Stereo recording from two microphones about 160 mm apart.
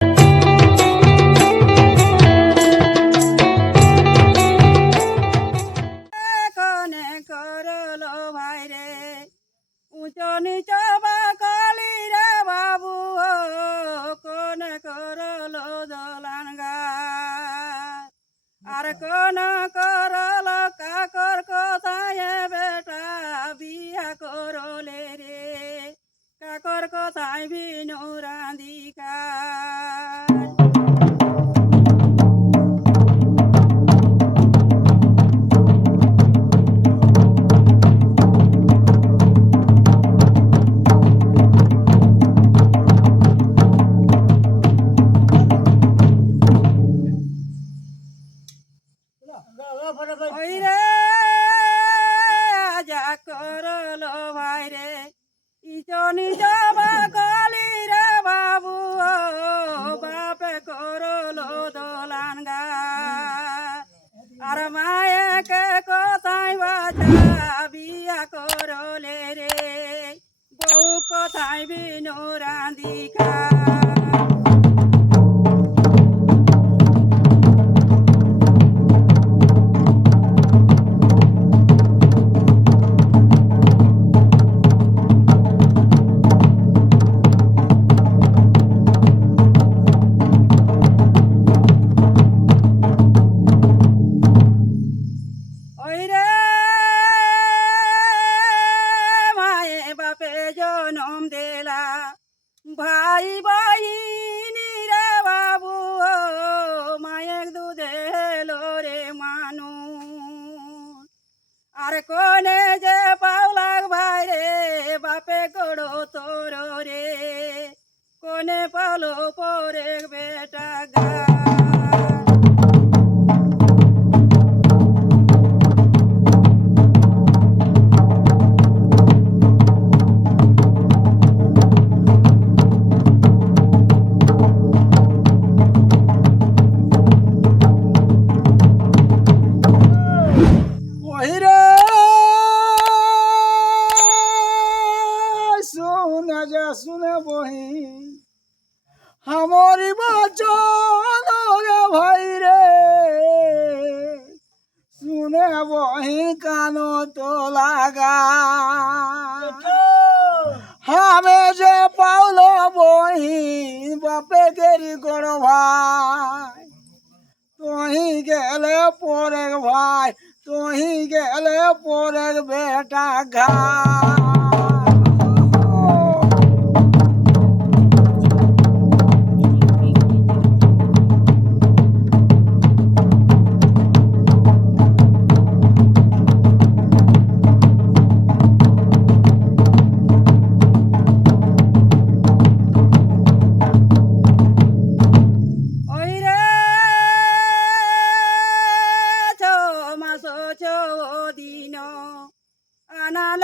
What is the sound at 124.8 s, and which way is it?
Music, 35° left (ahead or behind).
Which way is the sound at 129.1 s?
35° left (ahead or behind).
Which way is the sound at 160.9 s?
Centre (ahead or behind).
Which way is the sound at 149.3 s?
5° left (ahead or behind).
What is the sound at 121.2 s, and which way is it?
Music, 35° left (ahead or behind).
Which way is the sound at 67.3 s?
15° left (ahead or behind).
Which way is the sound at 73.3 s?
15° left (ahead or behind).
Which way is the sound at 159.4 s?
30° left (ahead or behind).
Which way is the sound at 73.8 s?
35° left (ahead or behind).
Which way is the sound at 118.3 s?
15° left (ahead or behind).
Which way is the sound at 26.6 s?
15° left (ahead or behind).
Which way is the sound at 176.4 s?
35° left (ahead or behind).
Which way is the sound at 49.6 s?
30° left (ahead or behind).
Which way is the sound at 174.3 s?
40° left (ahead or behind).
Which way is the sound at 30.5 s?
40° left (ahead or behind).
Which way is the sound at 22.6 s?
15° left (ahead or behind).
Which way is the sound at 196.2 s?
15° left (ahead or behind).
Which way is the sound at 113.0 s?
20° left (ahead or behind).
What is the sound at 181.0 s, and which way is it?
Music, 35° left (ahead or behind).